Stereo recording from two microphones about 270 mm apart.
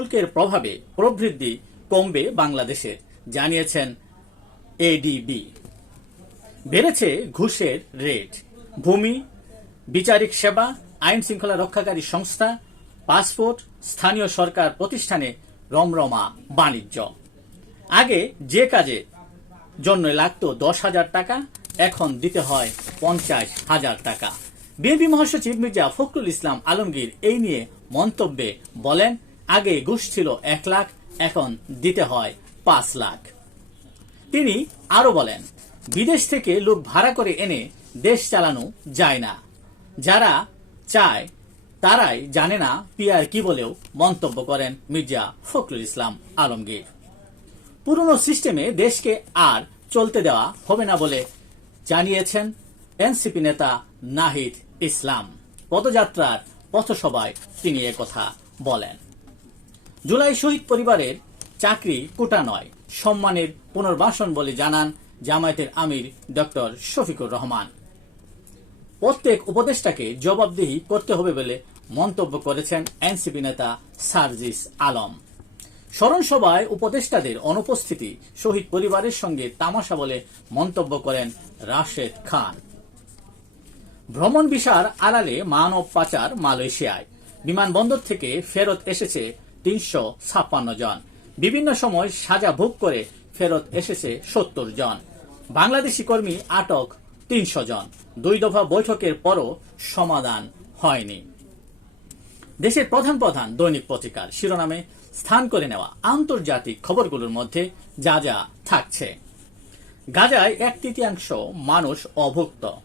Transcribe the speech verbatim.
শুল্কের প্রভাবে প্রবৃদ্ধি কমবে বাংলাদেশে, জানিয়েছেন এডিবি। বেড়েছে ঘুষের রেট। ভূমি, বিচারিক সেবা, আইন শৃঙ্খলা রক্ষাকারী সংস্থা, পাসপোর্ট, স্থানীয় সরকার প্রতিষ্ঠানে রমরমা বাণিজ্য। আগে যে কাজে জন্য লাগতো দশ হাজার টাকা, এখন দিতে হয় পঞ্চাশ হাজার টাকা। বিএনপি মহাসচিব মির্জা ফখরুল ইসলাম আলমগীর এই নিয়ে মন্তব্যে বলেন, আগে ঘুষ ছিল এক লাখ, এখন দিতে হয় পাঁচ লাখ। তিনি আরো বলেন, বিদেশ থেকে লোক ভাড়া করে এনে দেশ চালানো যায় না, যারা চায় তারাই জানে না পিআর কি বলেও মন্তব্য করেন মির্জা ফখরুল ইসলাম আলমগীর। পুরনো সিস্টেমে দেশকে আর চলতে দেওয়া হবে না বলে জানিয়েছেন এনসিপি নেতা নাহিদ ইসলাম। পদযাত্রার পথসভায় তিনি একথা বলেন। জুলাই শহীদ পরিবারের চাকরি কোটা নয়, সম্মানের পুনর্বাসন বলে জানান জামায়াতের আমির ডক্টর শফিকুর রহমান। প্রত্যেক উপদেষ্টাকে জবাবদিহি করতে হবে বলে মন্তব্য করেছেন এনসিপি নেতা সার্জিস আলম। স্মরণ সভায় উপদেষ্টাদের অনুপস্থিতি শহীদ পরিবারের সঙ্গে তামাশা বলে মন্তব্য করেন রাশেদ খান। ভ্রমণ ভিসার আড়ালে মানব পাচার মালয়েশিয়ায়। বিমানবন্দর থেকে ফেরত এসেছে তিনশো ছাপ্পান্ন জন। বিভিন্ন সময় সাজা ভোগ করে ফেরত এসেছে সত্তর জন। বাংলাদেশি কর্মী আটক তিনশো জন। দুই দফা বৈঠকের পরও সমাধান হয়নি। দেশের প্রধান প্রধান দৈনিক পত্রিকার শিরোনামে স্থান করে নেওয়া আন্তর্জাতিক খবরগুলোর মধ্যে যা যা থাকছে। গাজায় এক তৃতীয়াংশ মানুষ অভুক্ত।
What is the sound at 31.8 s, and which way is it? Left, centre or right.
Speech, centre.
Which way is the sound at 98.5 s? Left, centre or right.
Centre.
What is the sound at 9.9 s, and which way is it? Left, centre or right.
Speech, centre.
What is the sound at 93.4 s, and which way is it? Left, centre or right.
Speech, centre.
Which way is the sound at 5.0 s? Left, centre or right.
Centre.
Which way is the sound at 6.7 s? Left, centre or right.
Centre.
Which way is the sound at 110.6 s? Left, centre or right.
Centre.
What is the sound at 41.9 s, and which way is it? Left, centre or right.
Speech, centre.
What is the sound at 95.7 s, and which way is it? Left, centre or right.
Speech, centre.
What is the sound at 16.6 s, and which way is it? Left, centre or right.
Speech, centre.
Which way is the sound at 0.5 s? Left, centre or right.
Centre.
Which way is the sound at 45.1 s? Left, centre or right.
Centre.